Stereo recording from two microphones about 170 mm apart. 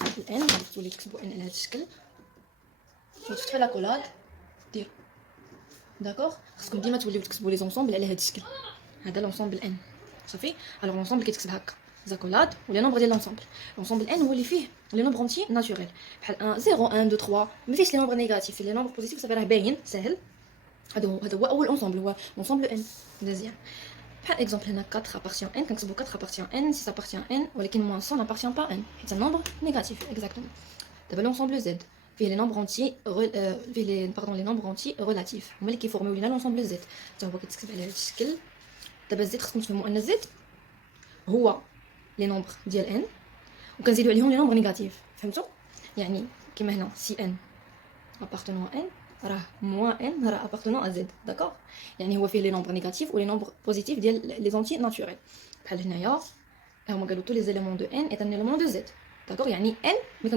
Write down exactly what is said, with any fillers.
الان غادي تولي تكتبوا ان هذا الشكل وتفتحوا لا كولاد ديروا داكوغ. خصكم ديما توليو تكتبوا لي زونسومبل على هذا الشكل. هذا لونسومبل ان صافي. الوغ لونسومبل كيتكتب هكا زاكولاد ولي نومبر ديال لونسومبل. لونسومبل ان هو اللي فيه لي نومبر اونتي ناتوريل بحال صفر واحد اثنين ثلاثة ما فيهش لي نومبر نيجاتيف. لي نومبر بوزيتيف صافي راه باين ساهل. هذا هو هذا هو اول اونسومبل هو لونسومبل ان. مزيان بحال اكزومبل هنا أربعة ابارتيون ان كنكتبوا أربعة ابارتيون ان ستة ابارتيون ان ولكن موان مية ابارتيون با ان حيت النومبر نيجاتيف اكزاكتومون. دابا لونسومبل زد فيه لي نومبر اونتي فيه لي باردون لي نومبر اونتي ريلاتيف هما اللي كيفورميو لينا لونسومبل زد حتى هو كيتكتب على هذا الشكل. دابا زد خصكم تفهموا ان زد هو لي نومبر ديال ان وكنزيدوا عليهم لي نومبر نيجاتيف. فهمتوا؟ يعني كيما هنا سي ان ابارتونون ان راه موان ان راه ابارتونون ا زد داكوغ. يعني هو فيه لي نومبر نيجاتيف ولي نومبر بوزيتيف ديال لي زونتي ناتوريل. بحال هنايا هما قالوا تو لي زيليمون دو ان ايت ان ايليمون دو زد داكوغ. يعني ان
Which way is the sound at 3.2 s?
65° right (ahead or behind).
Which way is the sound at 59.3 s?
50° right (ahead or behind).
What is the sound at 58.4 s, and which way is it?
Speech, 40° right (ahead or behind).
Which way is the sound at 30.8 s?
60° right (ahead or behind).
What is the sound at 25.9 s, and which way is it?
Speech, 60° right (ahead or behind).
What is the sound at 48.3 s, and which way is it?
A woman's voice, 60° right (ahead or behind).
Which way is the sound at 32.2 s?
60° right (ahead or behind).